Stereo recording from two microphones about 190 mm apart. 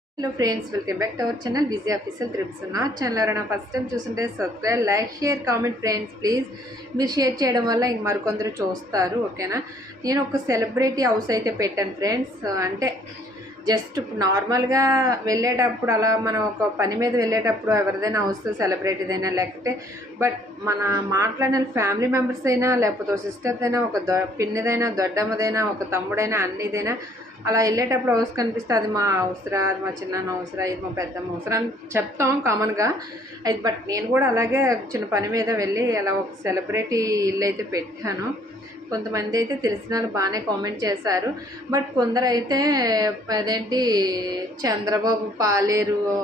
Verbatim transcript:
Hello friends, welcome back to our channel Vijay official trips. ना channel first time चूसुंटे subscribe, like, share, comment friends please. మీరు share చేయడం వల్ల ఇంక మరికొందరు చూస్తారు, ఓకేనా? నేను ఒక సెలబ్రిటీ హౌస్ అయితే పెట్టాను ఫ్రెండ్స్. అంటే జస్ట్ నార్మల్గా వెళ్ళేటప్పుడు అలా మనం ఒక పని మీద వెళ్ళేటప్పుడు ఎవరిదైనా హౌస్ సెలబ్రిటీదైనా లేకపోతే బట్ మన మాట్లాడిన ఫ్యామిలీ మెంబర్స్ అయినా లేకపోతే ఒక సిస్టర్స్ అయినా ఒక దొ పిన్నిదైనా దొడ్డమ్మదైనా ఒక తమ్ముడైనా అన్నిదైనా అలా వెళ్ళేటప్పుడు హౌస్ కనిపిస్తే అది మా అవసరా, అది మా చిన్న అవసరా, ఇది మా పెద్దమ్మ అవసరం అని చెప్తాం కామన్గా. అది బట్ నేను కూడా అలాగే చిన్న పని మీద వెళ్ళి అలా ఒక సెలబ్రిటీ ఇల్లు అయితే పెట్టాను. కొంతమంది అయితే తెలిసిన వాళ్ళు బాగానే కామెంట్ చేశారు. బట్ కొందరు అయితే అదేంటి చంద్రబాబు పాలేరు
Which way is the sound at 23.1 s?
15° right (ahead or behind).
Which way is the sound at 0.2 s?
20° right (ahead or behind).